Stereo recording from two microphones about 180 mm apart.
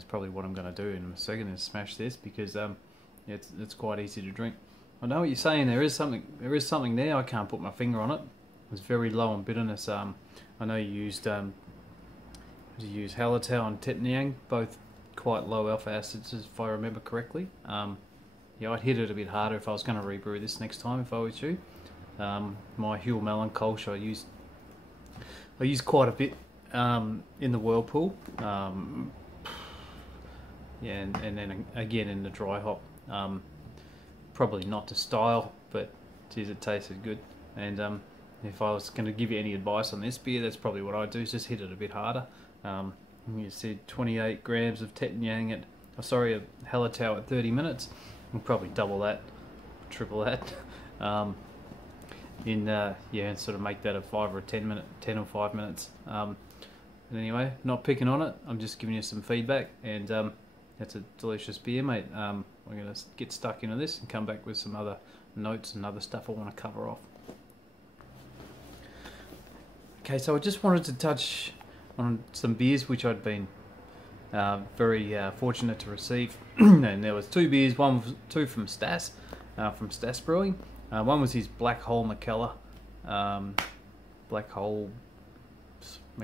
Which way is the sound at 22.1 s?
5° right (ahead or behind).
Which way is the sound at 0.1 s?
Centre (ahead or behind).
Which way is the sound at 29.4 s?
5° right (ahead or behind).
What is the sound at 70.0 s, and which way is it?
Speech, centre (ahead or behind).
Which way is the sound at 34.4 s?
5° right (ahead or behind).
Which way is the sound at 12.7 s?
Centre (ahead or behind).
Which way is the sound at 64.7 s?
5° right (ahead or behind).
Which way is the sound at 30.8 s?
5° right (ahead or behind).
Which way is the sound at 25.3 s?
5° right (ahead or behind).